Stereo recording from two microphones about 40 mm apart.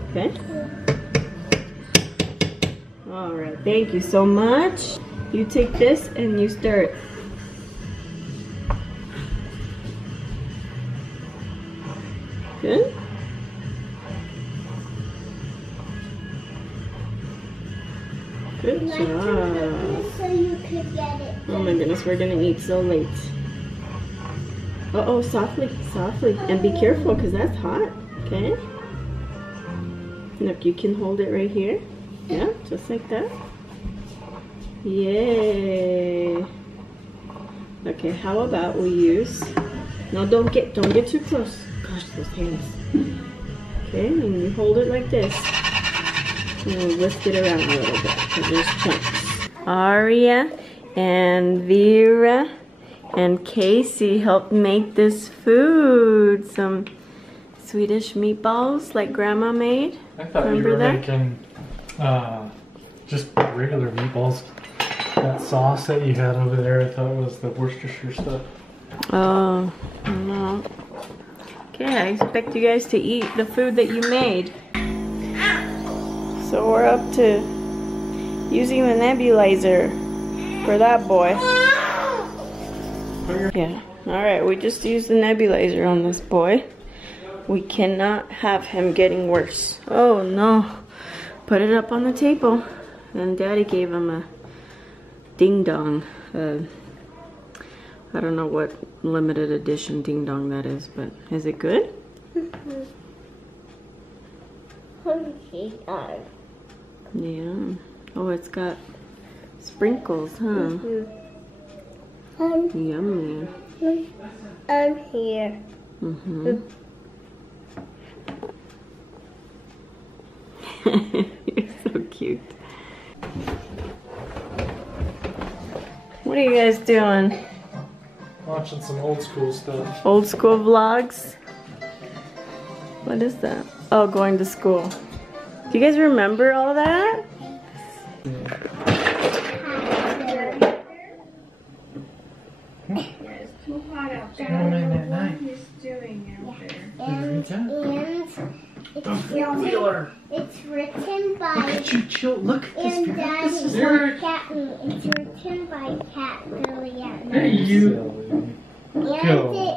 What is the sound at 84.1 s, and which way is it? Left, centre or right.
A woman's voice, centre.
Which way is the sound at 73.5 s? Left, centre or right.
Centre.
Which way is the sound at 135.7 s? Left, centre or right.
Centre.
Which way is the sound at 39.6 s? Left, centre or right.
Right.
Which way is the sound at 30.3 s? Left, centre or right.
Centre.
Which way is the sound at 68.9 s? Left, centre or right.
Centre.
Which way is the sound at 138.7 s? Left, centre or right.
Centre.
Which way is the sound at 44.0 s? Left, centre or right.
Centre.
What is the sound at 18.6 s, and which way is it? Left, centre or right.
Music, centre.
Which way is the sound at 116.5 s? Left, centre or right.
Left.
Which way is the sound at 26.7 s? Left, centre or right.
Centre.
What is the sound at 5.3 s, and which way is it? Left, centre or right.
A woman's voice, centre.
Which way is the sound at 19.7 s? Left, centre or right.
Centre.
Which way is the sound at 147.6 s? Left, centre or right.
Right.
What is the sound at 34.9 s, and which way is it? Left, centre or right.
Speech, centre.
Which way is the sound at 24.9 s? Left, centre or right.
Centre.